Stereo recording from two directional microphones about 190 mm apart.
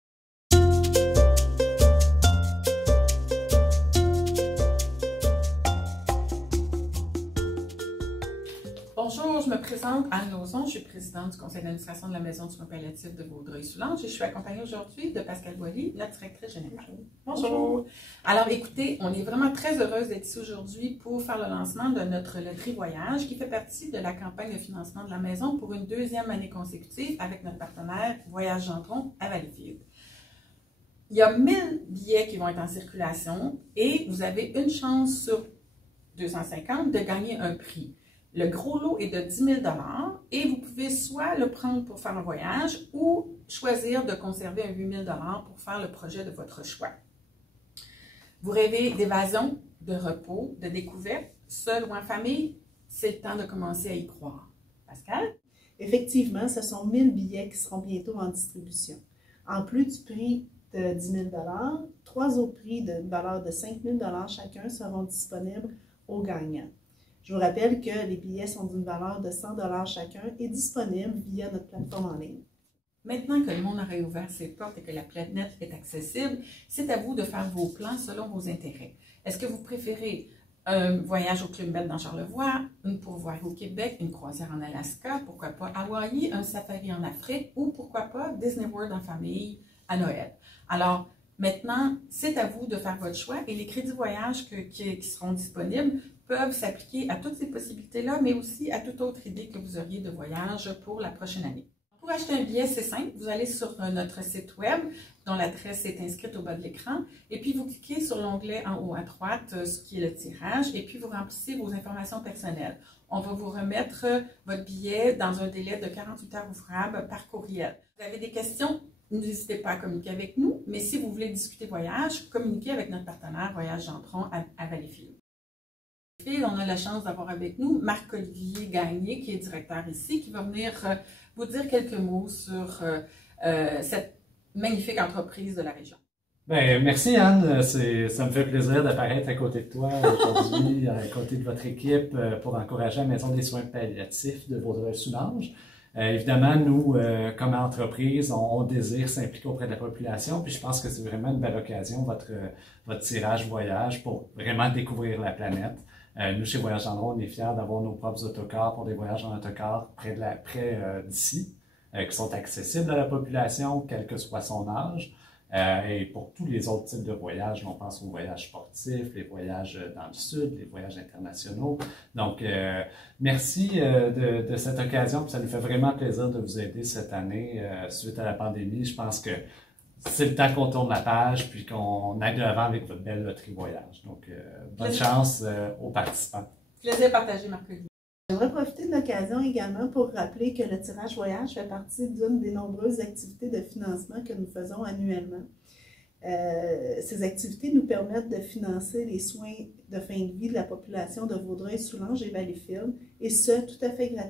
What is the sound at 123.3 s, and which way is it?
Speech, 15° right (ahead or behind).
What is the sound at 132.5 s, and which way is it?
Speech, 10° right (ahead or behind).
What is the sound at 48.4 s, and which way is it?
Speech, 15° right (ahead or behind).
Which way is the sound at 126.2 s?
10° right (ahead or behind).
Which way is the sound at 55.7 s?
Centre (ahead or behind).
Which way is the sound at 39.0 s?
10° right (ahead or behind).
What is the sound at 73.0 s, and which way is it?
A woman's voice, 15° right (ahead or behind).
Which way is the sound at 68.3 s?
Centre (ahead or behind).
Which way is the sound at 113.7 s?
10° right (ahead or behind).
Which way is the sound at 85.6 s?
15° right (ahead or behind).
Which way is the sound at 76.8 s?
10° right (ahead or behind).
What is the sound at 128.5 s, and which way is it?
Speech, 15° right (ahead or behind).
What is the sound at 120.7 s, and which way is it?
Speech, 10° right (ahead or behind).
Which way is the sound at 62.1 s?
Centre (ahead or behind).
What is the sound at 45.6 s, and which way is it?
Speech, 15° right (ahead or behind).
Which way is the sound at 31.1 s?
15° right (ahead or behind).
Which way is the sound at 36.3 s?
15° right (ahead or behind).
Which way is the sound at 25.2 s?
15° right (ahead or behind).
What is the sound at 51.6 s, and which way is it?
Speech, 15° right (ahead or behind).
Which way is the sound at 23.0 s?
15° right (ahead or behind).